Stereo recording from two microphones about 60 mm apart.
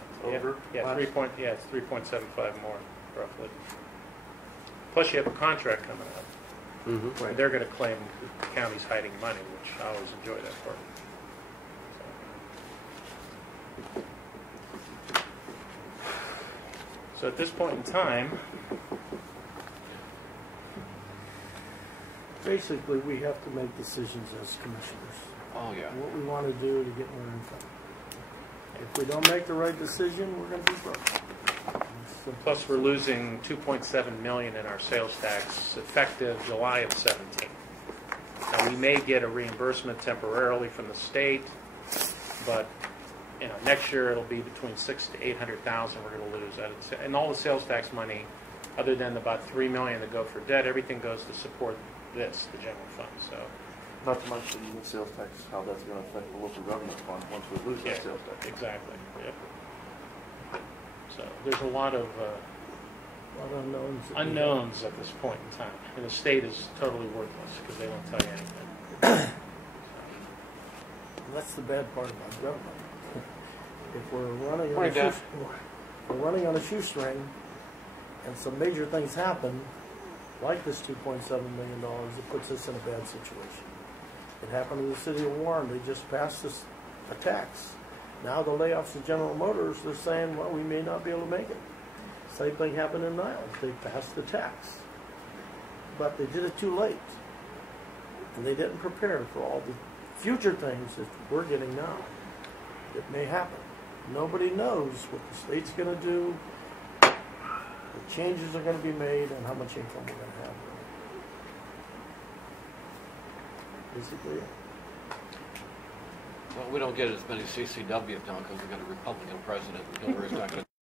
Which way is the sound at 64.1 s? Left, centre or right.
Left.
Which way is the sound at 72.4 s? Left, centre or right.
Left.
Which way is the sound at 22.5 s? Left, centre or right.
Left.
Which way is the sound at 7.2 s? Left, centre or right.
Left.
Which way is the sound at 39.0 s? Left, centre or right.
Left.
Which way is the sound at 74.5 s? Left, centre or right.
Left.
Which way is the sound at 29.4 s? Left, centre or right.
Left.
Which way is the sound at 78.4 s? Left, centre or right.
Left.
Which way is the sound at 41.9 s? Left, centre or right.
Right.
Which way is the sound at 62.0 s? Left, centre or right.
Centre.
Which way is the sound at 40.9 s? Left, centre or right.
Left.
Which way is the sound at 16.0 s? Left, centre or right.
Left.